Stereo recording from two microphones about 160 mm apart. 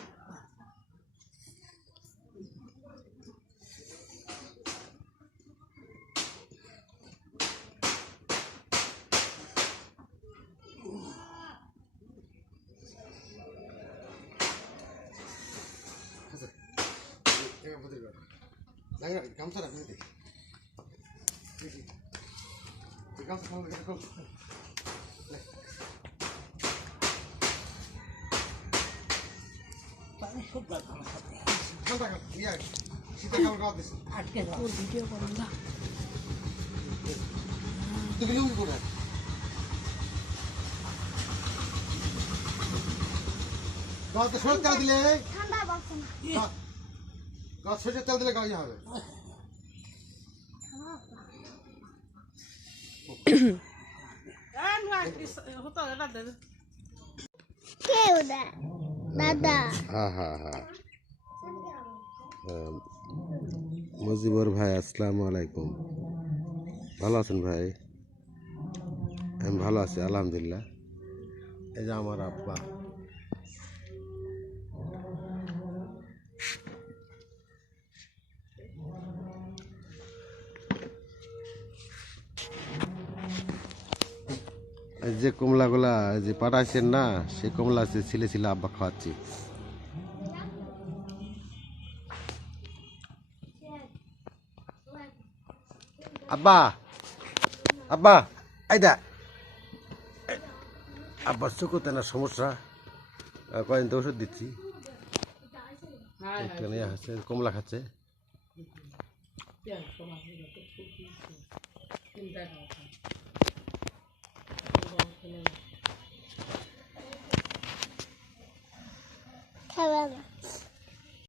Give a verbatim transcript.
Jangan kamu salah nanti. Kamu sama dengan kamu. Paling hebat kamu. Kamu lihat, kita kamu gratis. Ada full video korang. Itu video itu kan? Gratis short कर दिले. ठंडा box में. गाछ से चल दिले गाड़ी হবে होता है दादा क्या होता दादा हाँ हाँ हाँ मुजीबर भाई अस्सलामु अलैकुम ভালো আছেন ভাই আমি ভালো আছি আলহামদুলিল্লাহ এই যে আমার আব্বা যে কমলাগুলা যে পাঠাইছেন না সে কমলা সে ছিলে ছিলে আব্বা খাওয়াচ্ছি আব্বা আব্বা আইদা আব্বা চোখতে না সমস্যা কয়েকদিন তো ওষুধ দিচ্ছি কমলা খাচ্ছে খাবে না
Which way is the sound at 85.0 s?
5° right (ahead or behind).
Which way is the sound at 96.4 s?
10° right (ahead or behind).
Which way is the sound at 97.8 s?
10° right (ahead or behind).